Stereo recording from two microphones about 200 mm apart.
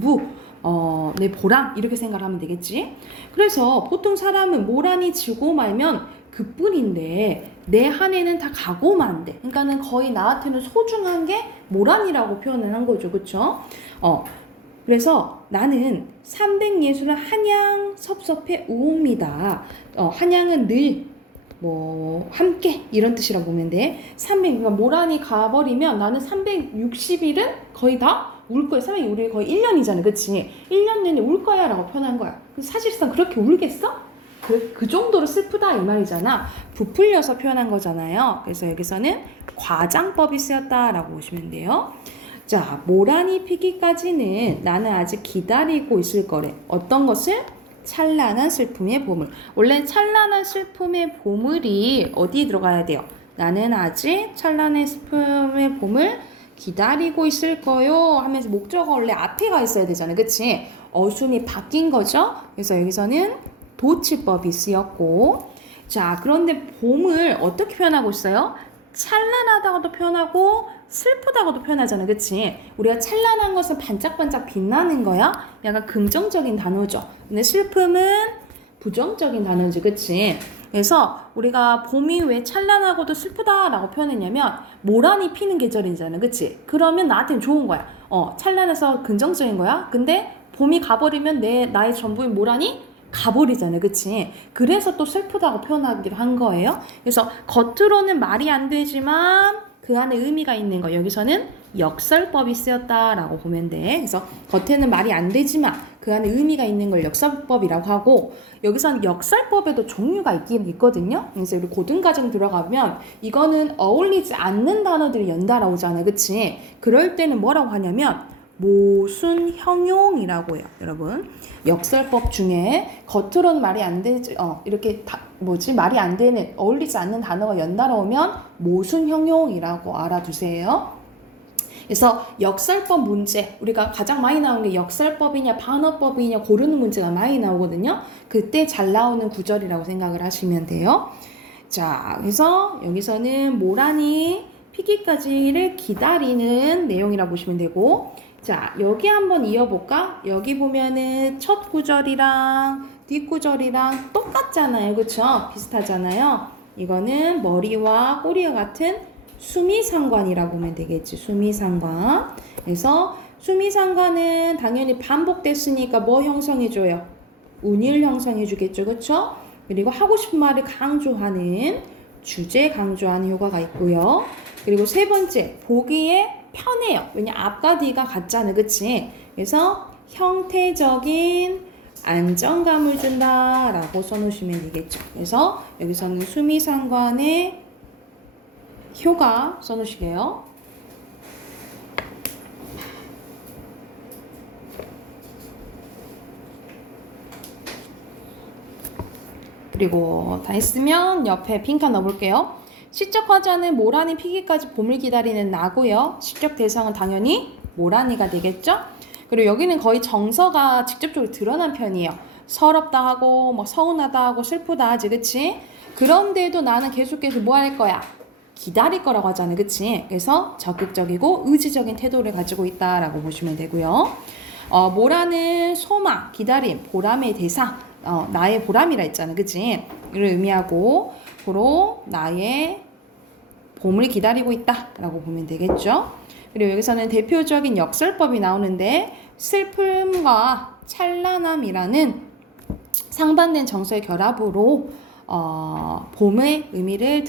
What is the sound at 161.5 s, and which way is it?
A woman's voice, 30° right (ahead or behind).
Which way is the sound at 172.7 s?
30° right (ahead or behind).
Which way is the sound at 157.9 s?
30° right (ahead or behind).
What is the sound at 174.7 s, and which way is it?
Speech, 45° right (ahead or behind).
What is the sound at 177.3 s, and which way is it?
A woman's voice, 25° right (ahead or behind).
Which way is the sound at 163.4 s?
30° right (ahead or behind).